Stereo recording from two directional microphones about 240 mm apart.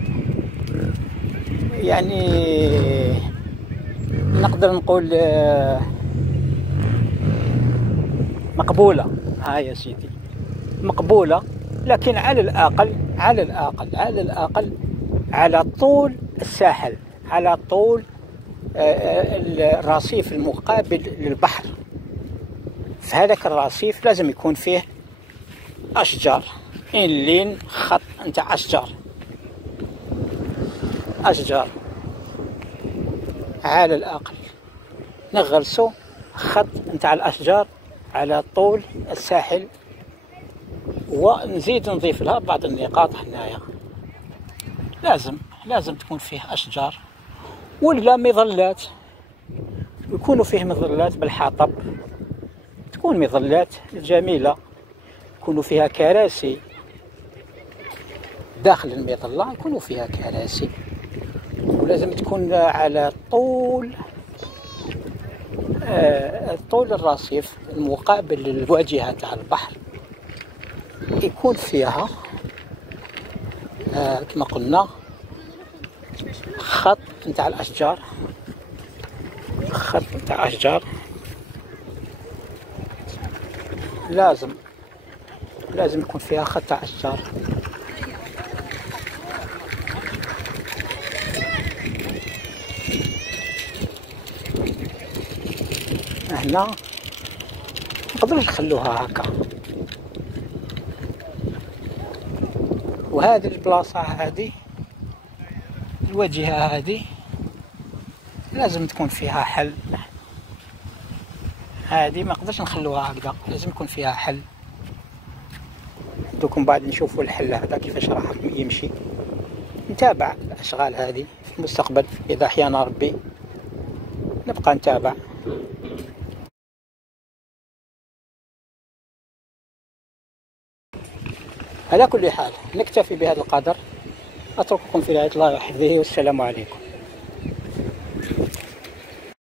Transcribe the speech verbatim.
يعني نقدر نقول مقبولة. ها يا سيدي مقبولة، لكن على الأقل على الأقل على الأقل على طول الساحل، على طول الرصيف المقابل للبحر، في هذاك الرصيف لازم يكون فيه أشجار، إن لين خط نتاع أشجار أشجار على الأقل. نغرسو خط نتاع الأشجار على طول الساحل، ونزيد نضيف لها بعض النقاط هنايا. لازم لازم تكون فيه أشجار، ولا مظلات، يكونوا فيه مظلات بالحطب، تكون مظلات جميلة، يكونوا فيها كراسي داخل المظلة، يكونوا فيها كراسي، ولازم تكون على طول آه طول الرصيف المقابل للواجهة تاع البحر، يكون فيها آه كما قلنا خط نتاع الأشجار، خط نتاع أشجار. لازم لازم يكون فيها خط تاع أشجار. هنا مقدروش نخلوها هكا، وهذه البلاصة هذه الواجهة هذه لازم تكون فيها حل، هذه ما نقدرش نخلوها هكذا، لازم يكون فيها حل. دوكم بعد نشوفوا الحل هذا كيفاش راح يمشي، نتابع الأشغال هذه في المستقبل إذا أحيانا ربي، نبقى نتابع. على كل حال نكتفي بهذا القدر، أترككم في رعاية الله وحفظه، والسلام عليكم.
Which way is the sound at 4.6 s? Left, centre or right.
Centre.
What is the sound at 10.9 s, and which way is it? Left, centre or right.
Speech, centre.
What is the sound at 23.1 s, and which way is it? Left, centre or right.
Speech, centre.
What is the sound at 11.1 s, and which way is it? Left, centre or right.
Speech, centre.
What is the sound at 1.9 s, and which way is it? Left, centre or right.
Speech, centre.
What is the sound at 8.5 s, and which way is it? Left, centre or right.
Speech, centre.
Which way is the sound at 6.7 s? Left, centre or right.
Right.